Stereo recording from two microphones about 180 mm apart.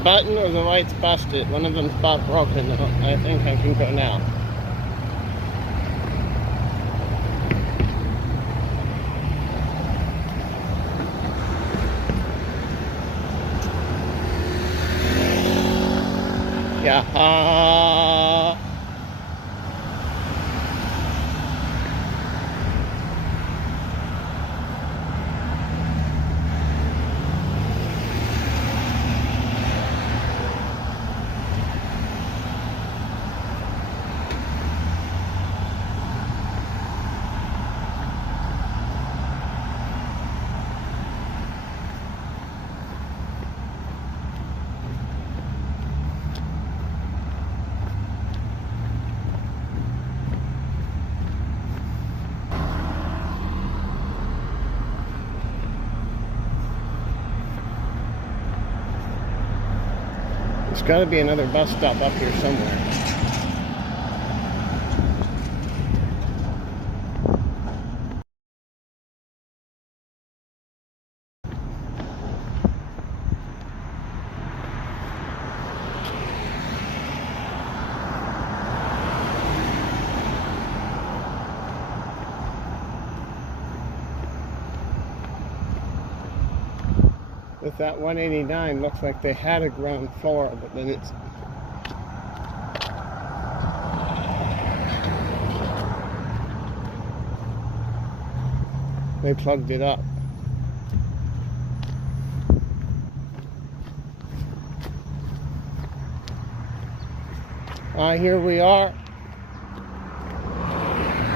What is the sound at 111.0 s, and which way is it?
Vehicle, 55° left (ahead or behind).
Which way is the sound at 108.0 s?
40° right (ahead or behind).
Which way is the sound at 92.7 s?
5° left (ahead or behind).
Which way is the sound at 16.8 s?
40° right (ahead or behind).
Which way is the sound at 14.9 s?
60° left (ahead or behind).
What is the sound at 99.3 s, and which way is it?
Speech, 40° right (ahead or behind).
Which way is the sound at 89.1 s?
40° right (ahead or behind).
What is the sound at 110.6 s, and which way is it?
Vehicle, 30° left (ahead or behind).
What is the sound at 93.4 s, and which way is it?
Vehicle, 20° left (ahead or behind).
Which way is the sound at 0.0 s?
40° right (ahead or behind).